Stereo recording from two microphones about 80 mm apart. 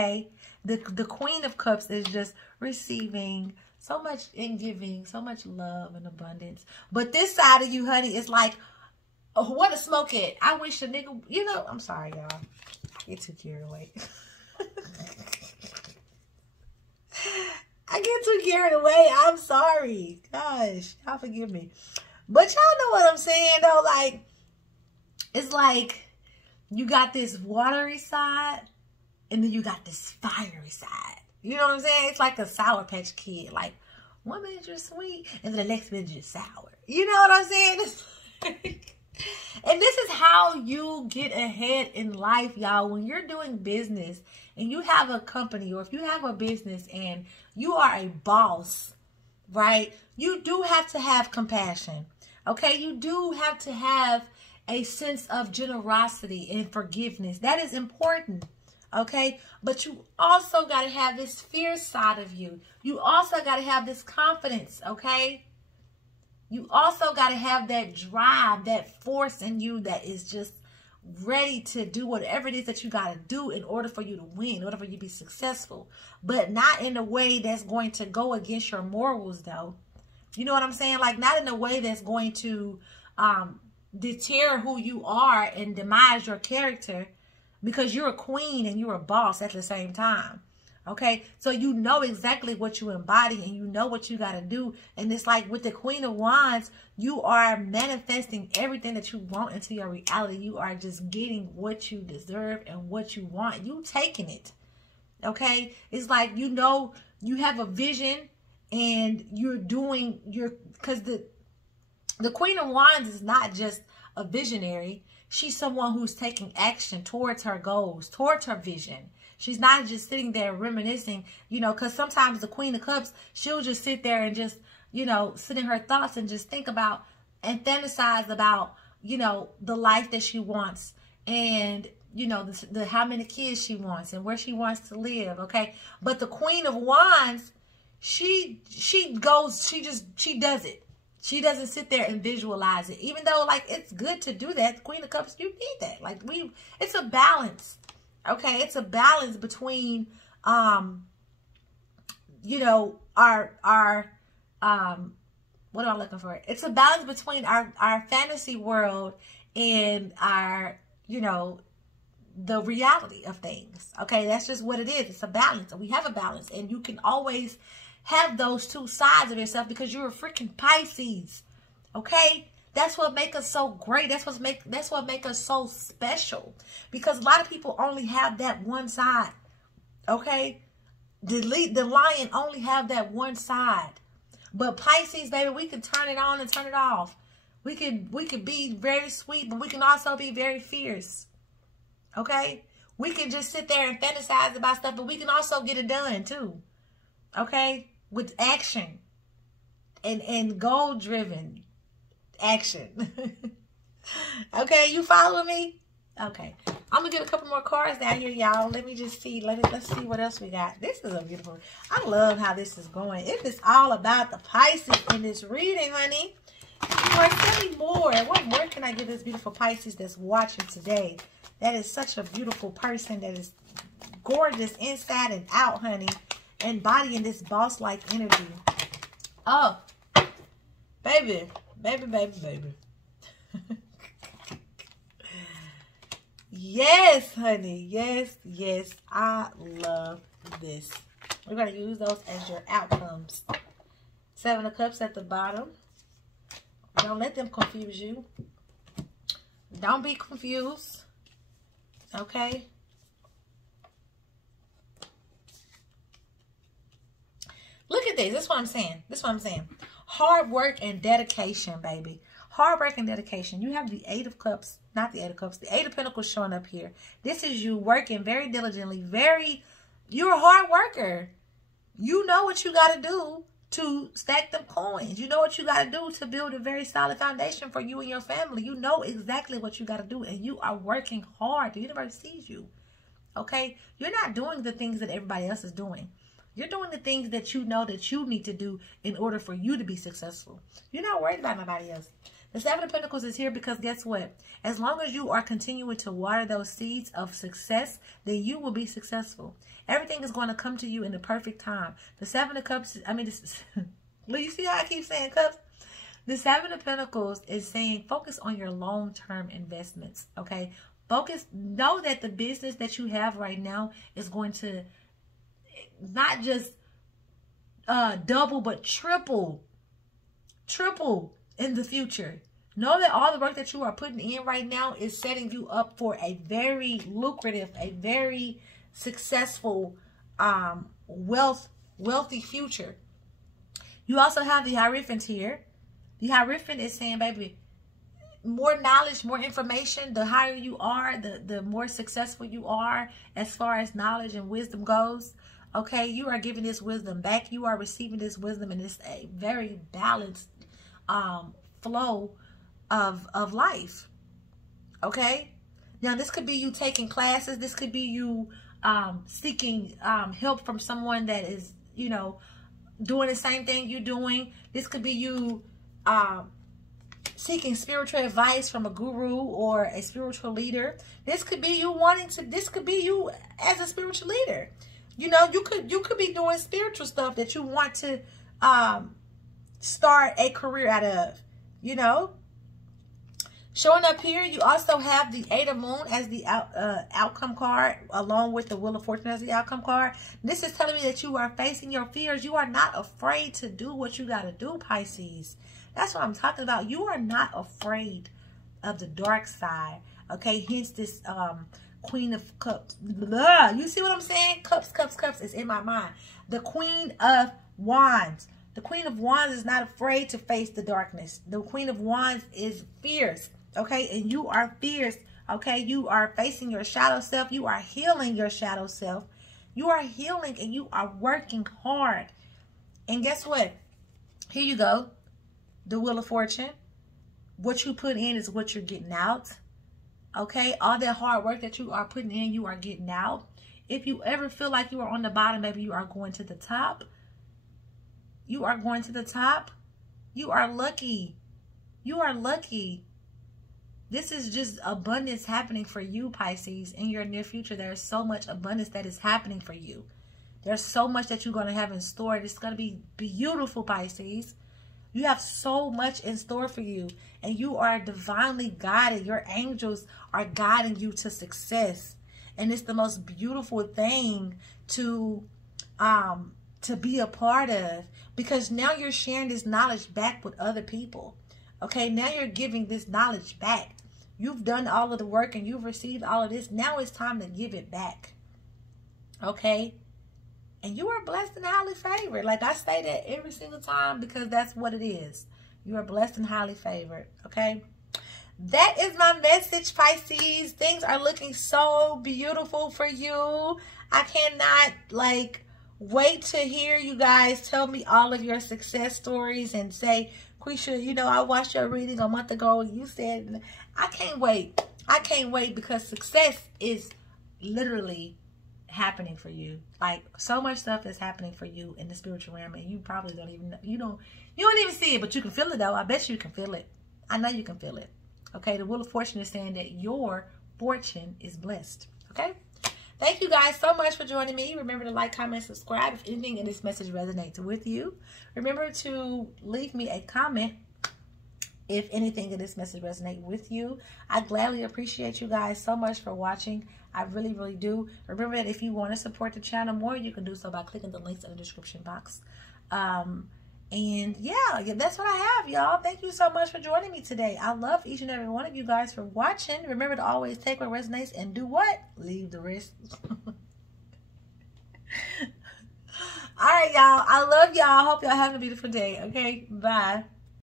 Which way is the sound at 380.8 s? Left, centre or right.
Left.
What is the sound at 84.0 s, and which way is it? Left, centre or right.
A woman's voice, left.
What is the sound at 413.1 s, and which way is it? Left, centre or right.
Speech, left.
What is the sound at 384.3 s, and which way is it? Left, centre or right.
A woman's voice, left.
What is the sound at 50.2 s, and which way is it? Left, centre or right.
A woman's voice, left.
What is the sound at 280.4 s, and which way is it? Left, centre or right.
A woman's voice, left.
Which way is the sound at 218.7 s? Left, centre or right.
Left.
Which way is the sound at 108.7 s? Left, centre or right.
Left.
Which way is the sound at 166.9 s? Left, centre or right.
Left.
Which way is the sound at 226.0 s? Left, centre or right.
Left.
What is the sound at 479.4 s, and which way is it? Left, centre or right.
Speech, left.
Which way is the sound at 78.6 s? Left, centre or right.
Left.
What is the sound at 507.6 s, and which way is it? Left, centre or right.
A woman's voice, left.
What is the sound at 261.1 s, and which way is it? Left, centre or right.
A woman's voice, left.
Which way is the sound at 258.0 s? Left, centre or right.
Left.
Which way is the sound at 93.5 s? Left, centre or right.
Left.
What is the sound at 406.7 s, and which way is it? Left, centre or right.
A woman's voice, left.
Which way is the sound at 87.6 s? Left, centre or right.
Left.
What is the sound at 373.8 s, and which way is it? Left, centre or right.
Speech, left.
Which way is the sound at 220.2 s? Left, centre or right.
Left.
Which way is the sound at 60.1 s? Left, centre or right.
Left.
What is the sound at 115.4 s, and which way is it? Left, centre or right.
A woman's voice, left.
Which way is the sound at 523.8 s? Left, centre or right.
Left.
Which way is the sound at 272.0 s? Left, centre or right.
Left.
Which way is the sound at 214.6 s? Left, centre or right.
Left.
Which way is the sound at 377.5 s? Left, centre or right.
Left.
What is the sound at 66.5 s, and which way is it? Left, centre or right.
A woman's voice, left.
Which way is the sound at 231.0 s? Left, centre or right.
Left.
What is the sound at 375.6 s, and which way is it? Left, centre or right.
Speech, left.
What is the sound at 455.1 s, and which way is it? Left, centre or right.
A woman's voice, left.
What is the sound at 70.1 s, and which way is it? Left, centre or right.
Speech, left.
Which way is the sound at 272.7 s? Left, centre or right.
Left.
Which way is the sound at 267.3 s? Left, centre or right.
Left.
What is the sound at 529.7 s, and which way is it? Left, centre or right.
A woman's voice, left.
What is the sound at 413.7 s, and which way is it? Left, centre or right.
A woman's voice, left.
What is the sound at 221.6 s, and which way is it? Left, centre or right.
A woman's voice, left.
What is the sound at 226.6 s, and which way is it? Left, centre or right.
A woman's voice, left.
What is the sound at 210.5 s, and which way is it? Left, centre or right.
A woman's voice, left.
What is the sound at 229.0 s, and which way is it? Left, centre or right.
Computer keyboard, left.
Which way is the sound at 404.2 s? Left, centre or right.
Left.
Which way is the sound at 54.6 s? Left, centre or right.
Left.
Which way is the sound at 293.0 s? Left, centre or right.
Left.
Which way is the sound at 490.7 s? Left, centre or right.
Left.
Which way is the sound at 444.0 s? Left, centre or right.
Left.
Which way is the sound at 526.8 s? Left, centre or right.
Left.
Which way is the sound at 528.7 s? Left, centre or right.
Left.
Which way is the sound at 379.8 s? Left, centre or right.
Left.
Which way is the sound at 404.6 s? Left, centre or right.
Left.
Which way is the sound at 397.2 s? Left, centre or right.
Left.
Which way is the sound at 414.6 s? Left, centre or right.
Left.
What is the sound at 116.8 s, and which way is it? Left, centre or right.
Speech, left.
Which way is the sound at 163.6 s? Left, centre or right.
Left.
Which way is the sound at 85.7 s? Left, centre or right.
Left.